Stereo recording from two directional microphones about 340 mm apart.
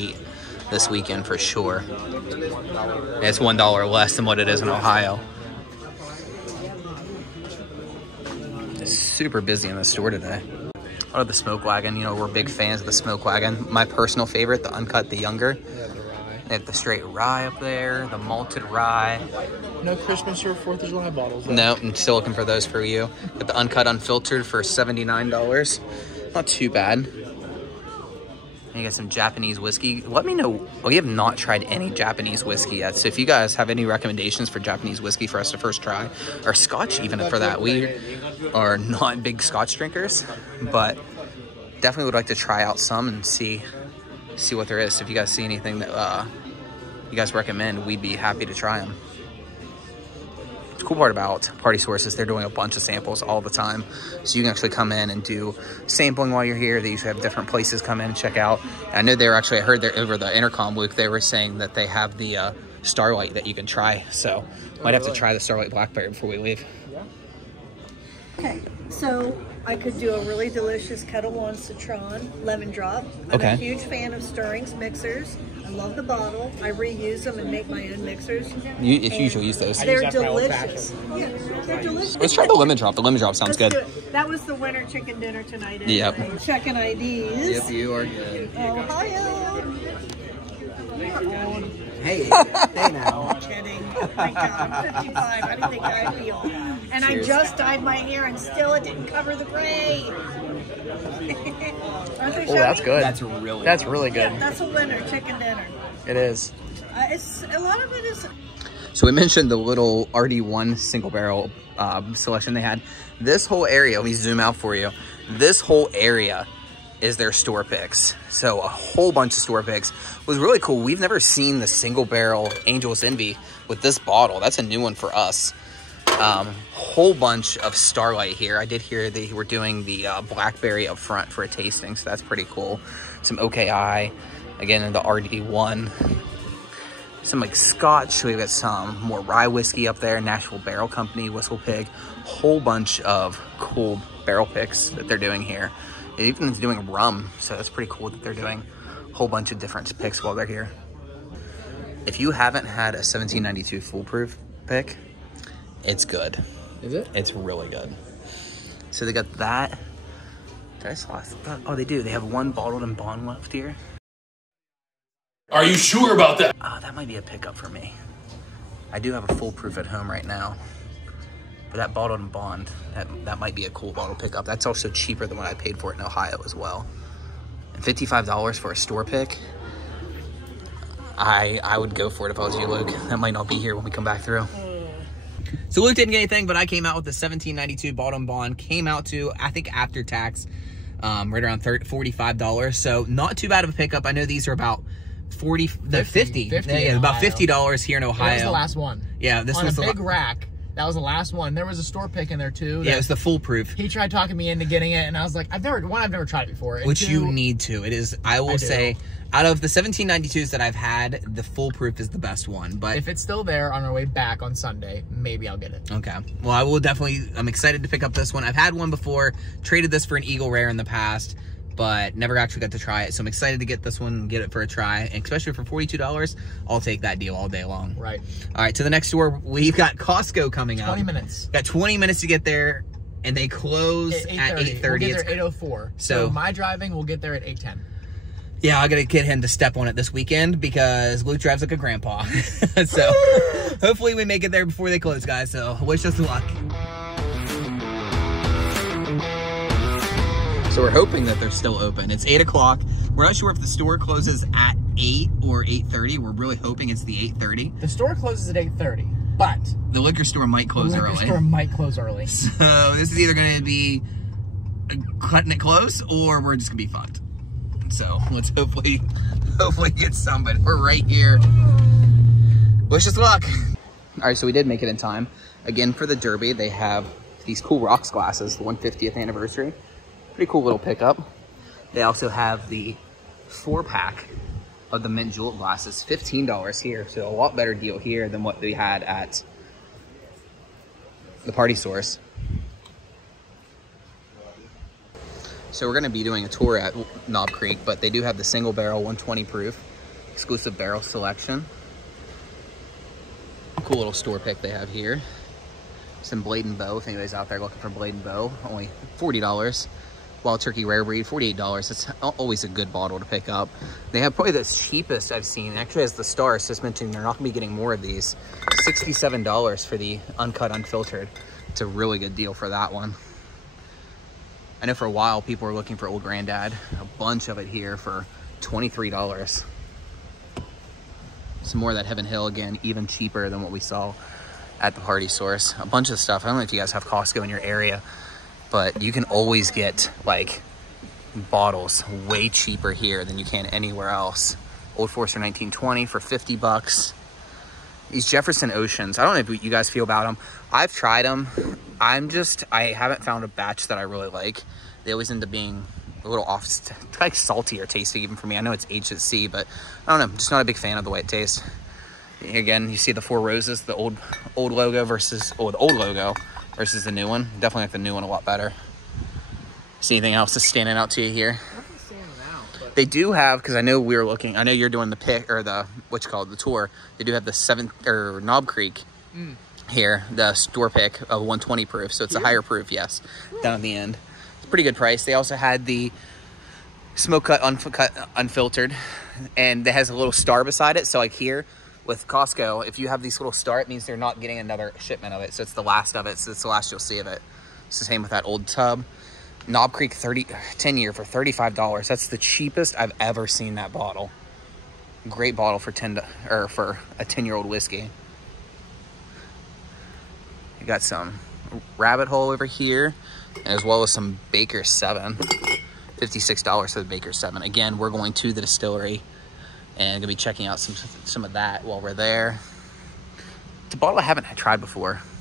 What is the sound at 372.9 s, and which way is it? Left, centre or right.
Speech, centre.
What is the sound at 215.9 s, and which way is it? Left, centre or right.
Speech, centre.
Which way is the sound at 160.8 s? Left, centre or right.
Centre.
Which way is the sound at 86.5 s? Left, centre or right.
Right.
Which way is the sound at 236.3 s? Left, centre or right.
Centre.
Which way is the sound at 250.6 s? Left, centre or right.
Centre.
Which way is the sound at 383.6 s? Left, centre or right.
Centre.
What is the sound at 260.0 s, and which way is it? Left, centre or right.
Speech, right.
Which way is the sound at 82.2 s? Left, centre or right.
Centre.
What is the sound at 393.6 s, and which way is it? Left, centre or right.
Speech, centre.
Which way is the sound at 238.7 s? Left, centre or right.
Centre.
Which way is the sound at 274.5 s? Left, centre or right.
Right.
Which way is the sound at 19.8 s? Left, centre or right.
Right.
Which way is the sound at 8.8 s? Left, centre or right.
Centre.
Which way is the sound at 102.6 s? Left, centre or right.
Centre.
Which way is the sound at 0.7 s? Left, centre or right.
Centre.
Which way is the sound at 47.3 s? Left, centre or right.
Centre.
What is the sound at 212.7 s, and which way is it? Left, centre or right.
Speech, centre.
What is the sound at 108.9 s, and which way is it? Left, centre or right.
Speech, centre.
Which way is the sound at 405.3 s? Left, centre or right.
Centre.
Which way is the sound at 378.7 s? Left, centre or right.
Centre.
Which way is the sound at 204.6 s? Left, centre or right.
Centre.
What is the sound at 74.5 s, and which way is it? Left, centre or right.
Speech, left.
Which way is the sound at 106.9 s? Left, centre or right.
Centre.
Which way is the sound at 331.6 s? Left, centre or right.
Centre.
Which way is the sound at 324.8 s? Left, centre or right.
Centre.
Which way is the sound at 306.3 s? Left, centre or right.
Centre.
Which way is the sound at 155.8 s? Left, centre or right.
Centre.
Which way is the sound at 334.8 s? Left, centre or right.
Centre.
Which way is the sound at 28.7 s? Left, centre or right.
Centre.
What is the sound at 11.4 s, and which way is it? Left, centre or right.
Speech, centre.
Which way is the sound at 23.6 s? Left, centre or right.
Centre.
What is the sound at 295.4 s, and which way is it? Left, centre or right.
Speech, centre.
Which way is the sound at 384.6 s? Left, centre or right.
Centre.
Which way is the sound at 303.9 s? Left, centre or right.
Centre.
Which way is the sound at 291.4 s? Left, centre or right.
Centre.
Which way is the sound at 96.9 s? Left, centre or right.
Right.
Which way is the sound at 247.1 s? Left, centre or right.
Centre.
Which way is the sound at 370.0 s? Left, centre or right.
Centre.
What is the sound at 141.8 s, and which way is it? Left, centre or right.
Speech, centre.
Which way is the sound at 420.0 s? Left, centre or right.
Centre.